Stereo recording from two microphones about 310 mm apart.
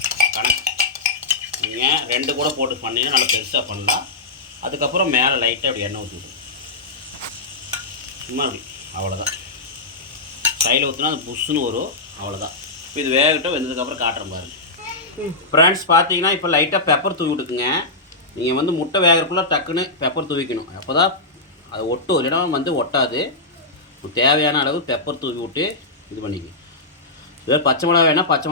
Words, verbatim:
நீங்கள் ரெண்டு கூட போட்டு பண்ணிங்கன்னா நல்லா பெருசாக பண்ணலாம். அதுக்கப்புறம் மேலே லைட்டாக அப்படி எண்ணெய் ஊற்றிவிடும், சும்மா அப்படி, அவ்வளோதான். கையில் ஊற்றினா அது புஷ்ஷுன்னு வரும், அவ்வளோதான். இப்போ இது வேகட்டும், வெந்ததுக்கப்புறம் காட்டுறேன் பாருங்கள். ஃப்ரெண்ட்ஸ் பார்த்தீங்கன்னா இப்போ லைட்டாக பெப்பர் தூவி விட்டுக்குங்க. நீங்கள் வந்து முட்டை வேகிறக்குள்ளே டக்குன்னு பெப்பர் தூவிக்கணும், அப்போ தான் அது ஒட்டும், இல்லைனா வந்து ஒட்டாது. தேவையான அளவு பெப்பர் தூவி விட்டு இது பண்ணிக்கங்க. இதே பச்சை மிளகா வேணால் பச்சை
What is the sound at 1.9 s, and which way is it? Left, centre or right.
Speech, right.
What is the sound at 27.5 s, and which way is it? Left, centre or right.
Speech, centre.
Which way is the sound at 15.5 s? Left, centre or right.
Centre.